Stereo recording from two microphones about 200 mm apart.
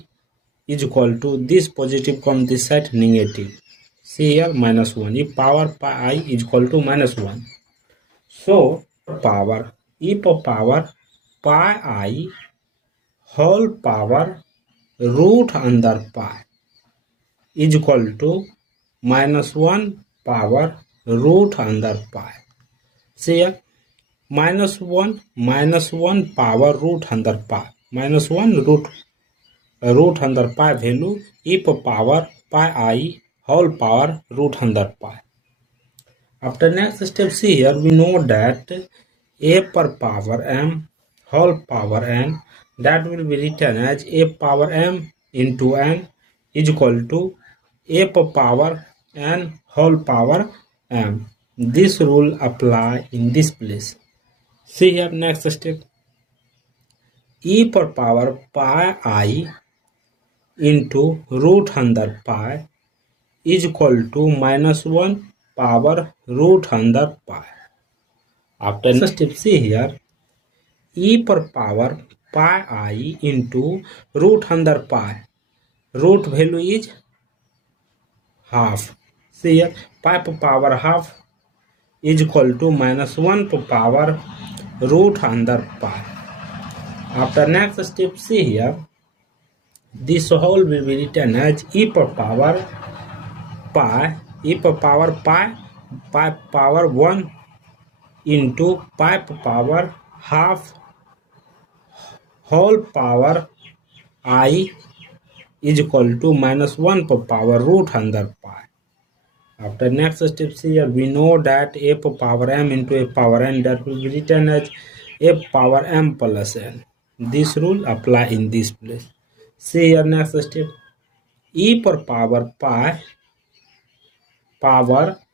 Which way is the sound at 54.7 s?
40° right (ahead or behind).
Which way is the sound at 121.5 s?
50° right (ahead or behind).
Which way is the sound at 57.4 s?
45° right (ahead or behind).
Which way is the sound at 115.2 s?
50° right (ahead or behind).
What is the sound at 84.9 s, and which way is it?
Speech, 50° right (ahead or behind).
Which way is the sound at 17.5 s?
50° right (ahead or behind).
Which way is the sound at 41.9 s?
45° right (ahead or behind).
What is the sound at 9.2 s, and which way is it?
Speech, 45° right (ahead or behind).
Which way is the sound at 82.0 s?
50° right (ahead or behind).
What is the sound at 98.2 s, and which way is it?
Speech, 50° right (ahead or behind).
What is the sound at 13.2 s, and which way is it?
Speech, 50° right (ahead or behind).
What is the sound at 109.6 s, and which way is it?
Speech, 50° right (ahead or behind).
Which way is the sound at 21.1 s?
50° right (ahead or behind).